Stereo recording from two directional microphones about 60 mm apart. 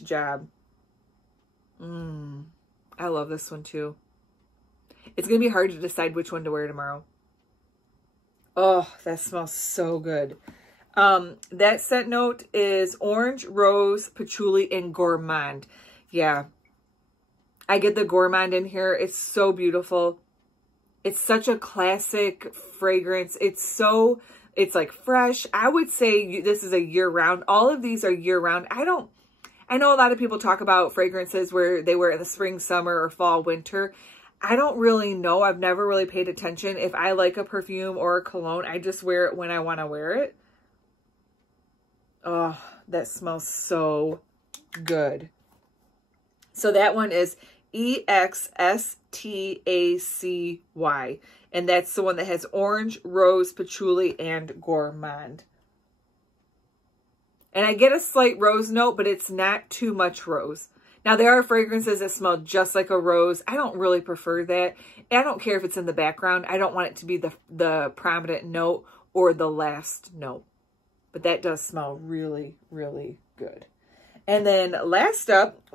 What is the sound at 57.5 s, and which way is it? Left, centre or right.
Speech, left.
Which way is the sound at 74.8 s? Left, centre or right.
Left.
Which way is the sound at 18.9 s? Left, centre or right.
Left.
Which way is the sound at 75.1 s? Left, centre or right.
Centre.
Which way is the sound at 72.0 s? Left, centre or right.
Left.